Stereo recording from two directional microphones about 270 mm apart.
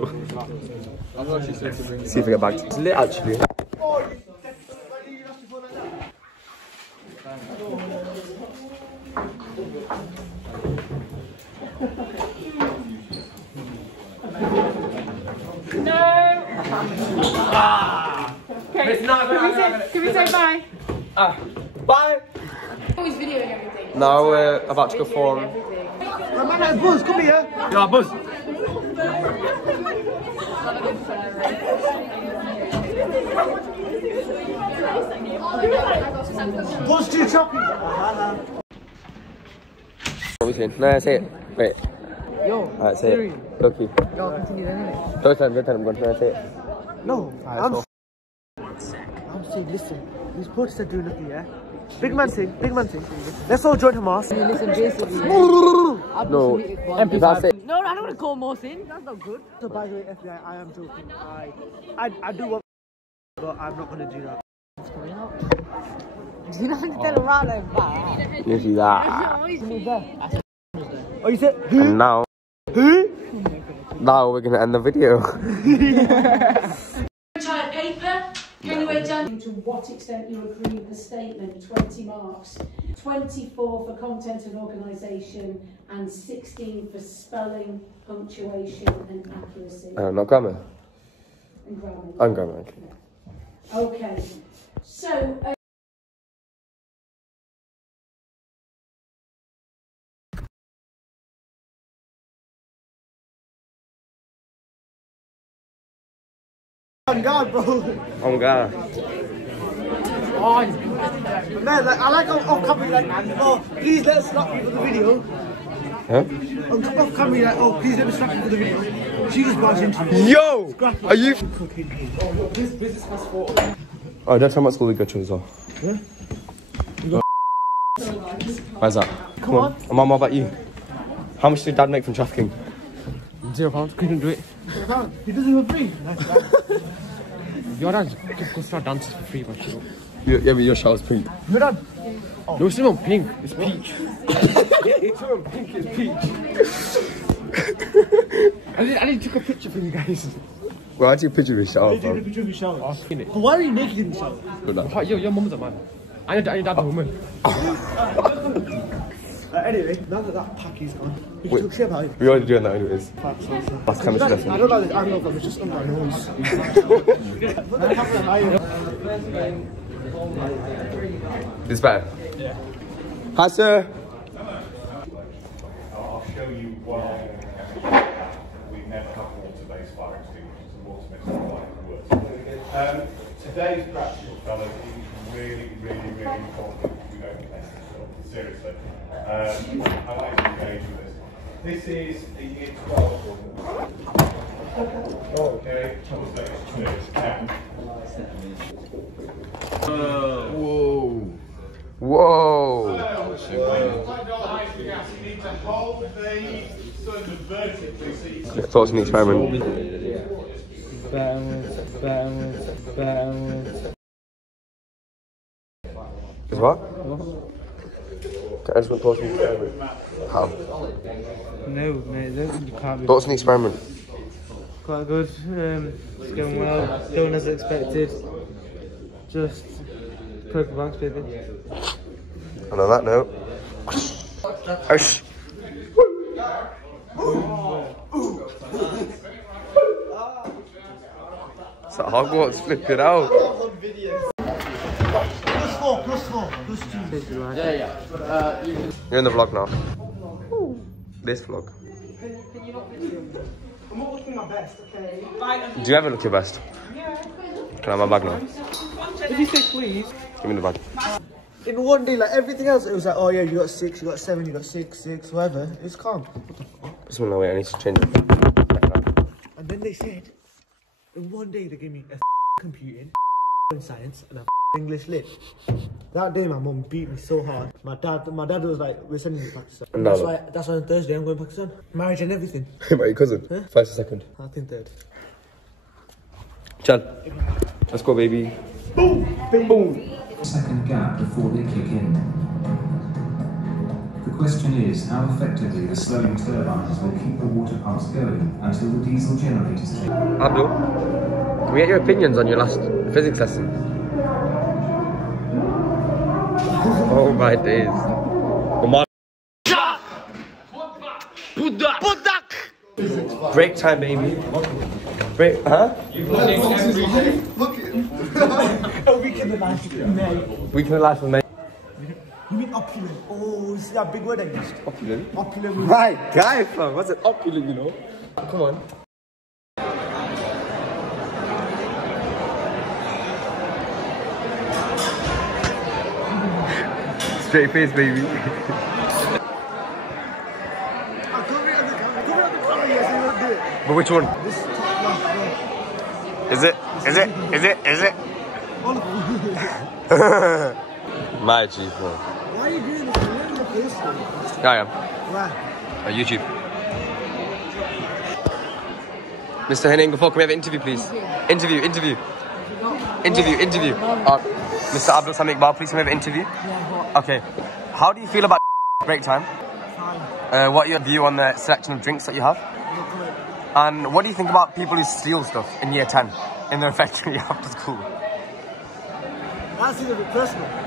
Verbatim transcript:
See if I get bagged. It's lit actually. No! Ah. Okay, it's not can, we say, can we say bye? Ah. Bye! Always videoing everything. Now we're uh, about to go for... Right, Buzz, come here! Yeah, Buzz! Buzz, too choppy! What are we saying? No, say it. Wait. Yo, alright, say Siri. It. Loki. Yo, continue then, innit? Don't time, don't time, I'm going to say it. No, right, I'm, so. I'm saying, listen, these protests are doing nothing, yeah? Big man thing, big man thing. Let's all join Hamas. You listen, basically. No, M P five. No, I don't want to call Mohsin. That's not good. So, by the way, F B I, I am joking. I, I, I do want, but I'm not going to do that. What's coming out? Do you not have to tell around like that? You see that? Oh, you said who? And now, who? Now we're gonna end the video. Entire paper. Can you write down to what extent you agree with the statement? Twenty marks, twenty-four for content and organisation, and sixteen for spelling, punctuation, and accuracy. Uh, not grammar. And grammar. And grammar. Okay. So. Uh, On God, bro. On God. On. Man, like, I like how off camera, like, oh, please let us stop you for the video. Huh? Off camera, like, oh, please let me stop you for the video. She just barged into me. Yo! Are you cooking? Oh, this business has four. Oh, don't tell me what school we go to as well. Yeah? You got where's that? Come, Come on. on. Mum, what about you? How much did Dad make from trafficking? Zero pounds. Couldn't do it. Zero pounds? He doesn't even free. Nice. Your dad could start dancing for free, but you yeah, yeah, but your shower's pink. Your dad? Oh. No, it's not pink. It's peach. It's not pink. It's peach. I did. I did took a picture for you guys. Well, I took a picture of your shower. I took a picture of your shower. Oh, skin it. But why are you naked in the shower? Oh, yo, your mum's a man. I need, I need that a woman. Uh, anyway, now that that pack is gone, we can talk shit about it. We're already doing that anyways. Last chemistry lesson. I don't like this angle, but it's just under my nose. This better? Yeah. Hi, sir. I'll show you why we've never had water-based fire extinguishers and water-based fire works. Um, today's practical, fellas, is really, really, really important. We don't test this seriously. Um, I like to engage with this. This is a year twelve one. Okay, um, Whoa. Whoa. So, when you apply diluted gas, you need to hold the cylinder vertically so you can... Thoughts on the experiment? Balance, balance, balance. Is what? What? I just want thoughts on the experiment. How? No, mate, you can't be... Thoughts on the experiment? Quite good. Um, it's going well. Going as expected. Just purple banks, baby. And on that note, Osh. So Hogwarts flipping out. Plus four, plus four, plus two. Yeah, yeah. Uh, you You're in the vlog now. This vlog. Can you not video me? I'm not looking my best, okay? Do you ever look your best? Yeah. Can I have my bag now? If you say please. Give me the bag. In one day, like everything else, it was like, oh yeah, you got six, you got seven, you got six, six, whatever. It was calm. What the fuck? This one, no, wait, I need to change it. And then they said, in one day, they gave me a computing, a science, and a English lit. That day, my mum beat me so hard. My dad, my dad was like, we're sending you to Pakistan. No, that's, no. Why, that's why on Thursday I'm going to Pakistan. Marriage and everything. Hey, mate, your cousin? Huh? First or second? I think third. Chan, let's go, baby. Boom! Boom! Boom! Second gap before they kick in. The question is how effectively the slowing turbines will keep the water pumps going until the diesel generators take. Abdul, can we get your opinions on your last physics lesson? Oh my days. Break time, baby. Break, huh? Look at him. A week in the life of May. Week in the life of May. You mean opulent? Oh, see that big word I used? Opulent? Opulent. Right, guy, fam. What's an opulent, you know? Come on. Straight face, baby. But which one? This top left. Is it? Is it? Is it? Is it? My chief, man. Why are you doing this? You're in the place. Yeah, I am. Where? On YouTube. Mister Henning, before, can we have an interview, please? Interview, interview. Interview, interview. Uh, Mister Abdul Samik Bar, please, can we have an interview? Yeah, okay. How do you feel about break time? Fine. Uh, what are your view on the selection of drinks that you have? And what do you think about people who steal stuff in year ten in their refectory after school? That seems a bit personal.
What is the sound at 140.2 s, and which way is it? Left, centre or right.
Speech, centre.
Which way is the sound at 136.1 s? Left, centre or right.
Centre.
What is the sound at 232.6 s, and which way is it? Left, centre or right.
A man's voice, centre.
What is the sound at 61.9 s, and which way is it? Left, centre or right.
Speech, centre.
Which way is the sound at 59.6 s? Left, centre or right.
Centre.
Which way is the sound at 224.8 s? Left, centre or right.
Left.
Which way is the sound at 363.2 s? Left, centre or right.
Centre.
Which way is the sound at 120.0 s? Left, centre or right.
Centre.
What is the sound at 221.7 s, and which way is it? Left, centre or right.
Speech, left.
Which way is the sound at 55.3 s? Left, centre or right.
Centre.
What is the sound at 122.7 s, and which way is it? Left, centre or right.
Speech, right.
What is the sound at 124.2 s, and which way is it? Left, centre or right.
A man's voice, centre.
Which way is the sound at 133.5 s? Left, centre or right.
Centre.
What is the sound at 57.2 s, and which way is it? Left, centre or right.
Speech, centre.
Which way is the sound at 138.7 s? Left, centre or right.
Centre.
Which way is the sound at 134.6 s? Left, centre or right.
Centre.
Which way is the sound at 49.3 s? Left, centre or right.
Centre.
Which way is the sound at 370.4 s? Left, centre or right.
Centre.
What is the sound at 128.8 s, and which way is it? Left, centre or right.
Speech, centre.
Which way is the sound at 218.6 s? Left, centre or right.
Centre.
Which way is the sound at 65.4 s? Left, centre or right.
Centre.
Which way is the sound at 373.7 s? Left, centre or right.
Centre.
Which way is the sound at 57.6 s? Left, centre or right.
Centre.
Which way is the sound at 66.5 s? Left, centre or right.
Centre.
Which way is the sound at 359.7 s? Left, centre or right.
Centre.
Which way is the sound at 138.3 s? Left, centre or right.
Centre.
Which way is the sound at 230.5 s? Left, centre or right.
Centre.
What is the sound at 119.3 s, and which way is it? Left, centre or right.
Speech, right.